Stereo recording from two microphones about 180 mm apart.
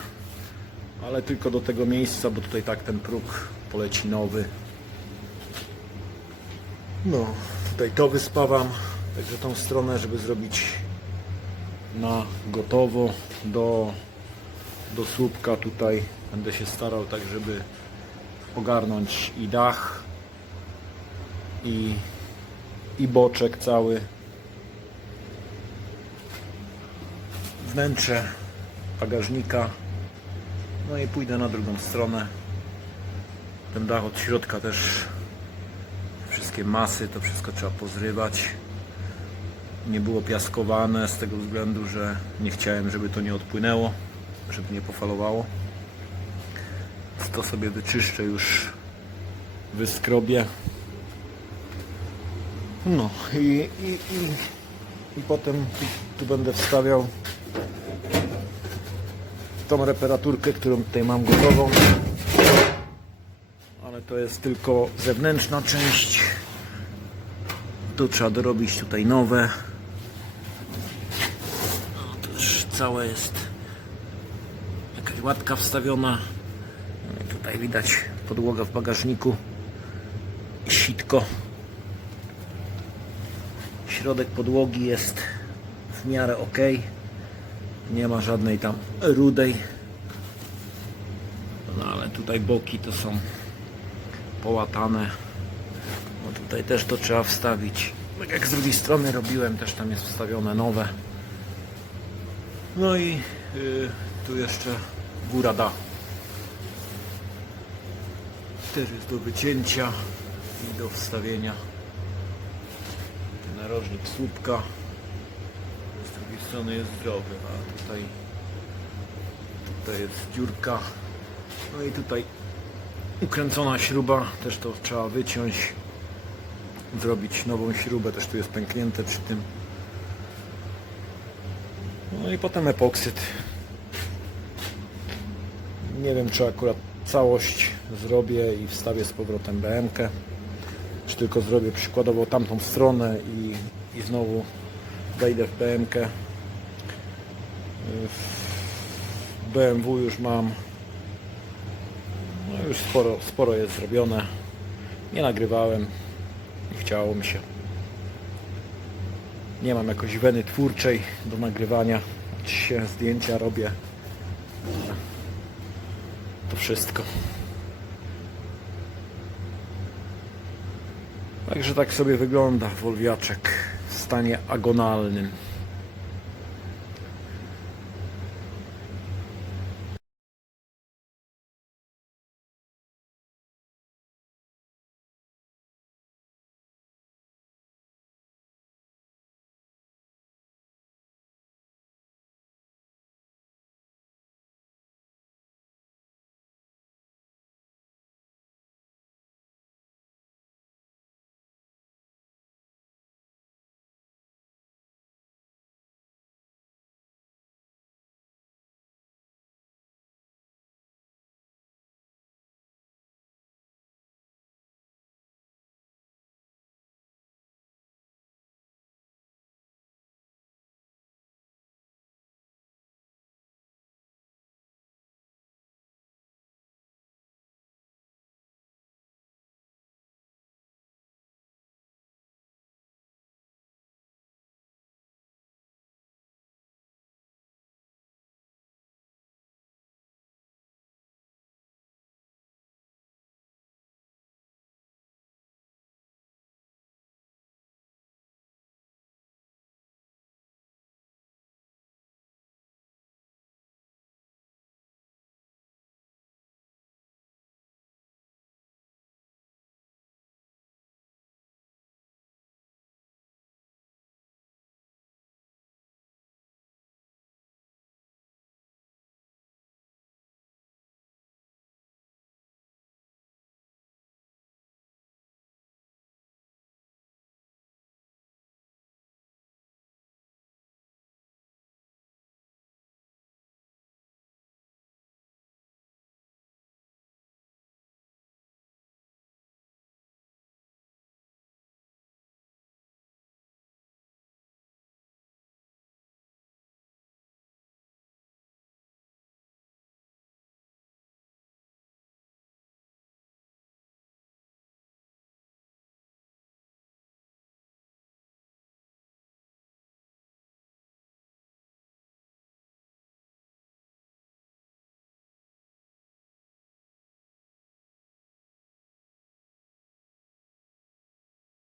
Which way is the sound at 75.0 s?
25° right (ahead or behind).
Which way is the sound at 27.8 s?
15° right (ahead or behind).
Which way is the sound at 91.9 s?
40° right (ahead or behind).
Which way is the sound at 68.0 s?
10° right (ahead or behind).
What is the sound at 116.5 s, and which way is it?
Speech, 10° right (ahead or behind).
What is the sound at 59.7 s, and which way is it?
Speech, 15° right (ahead or behind).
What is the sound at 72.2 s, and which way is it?
Rub, 35° right (ahead or behind).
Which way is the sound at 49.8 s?
30° right (ahead or behind).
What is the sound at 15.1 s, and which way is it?
Speech, 5° right (ahead or behind).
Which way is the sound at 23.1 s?
5° right (ahead or behind).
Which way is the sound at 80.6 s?
10° right (ahead or behind).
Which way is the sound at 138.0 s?
25° right (ahead or behind).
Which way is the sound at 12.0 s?
30° right (ahead or behind).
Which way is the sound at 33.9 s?
10° right (ahead or behind).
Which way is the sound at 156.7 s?
5° right (ahead or behind).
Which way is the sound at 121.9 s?
10° right (ahead or behind).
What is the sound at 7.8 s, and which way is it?
A man's voice, 20° right (ahead or behind).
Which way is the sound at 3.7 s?
25° right (ahead or behind).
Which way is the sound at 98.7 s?
20° right (ahead or behind).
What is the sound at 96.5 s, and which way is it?
Speech, 5° left (ahead or behind).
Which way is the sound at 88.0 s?
15° right (ahead or behind).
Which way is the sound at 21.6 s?
25° right (ahead or behind).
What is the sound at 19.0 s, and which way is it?
Speech, 35° right (ahead or behind).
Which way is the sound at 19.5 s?
20° right (ahead or behind).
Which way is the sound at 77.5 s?
15° right (ahead or behind).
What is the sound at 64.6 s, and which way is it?
Speech, centre (ahead or behind).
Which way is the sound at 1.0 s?
5° right (ahead or behind).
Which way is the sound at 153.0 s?
5° right (ahead or behind).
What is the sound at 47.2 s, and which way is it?
Speech, 10° right (ahead or behind).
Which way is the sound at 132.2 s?
25° right (ahead or behind).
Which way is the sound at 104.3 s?
15° right (ahead or behind).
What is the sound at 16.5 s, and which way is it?
A man's voice, 25° right (ahead or behind).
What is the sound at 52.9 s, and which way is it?
Speech, centre (ahead or behind).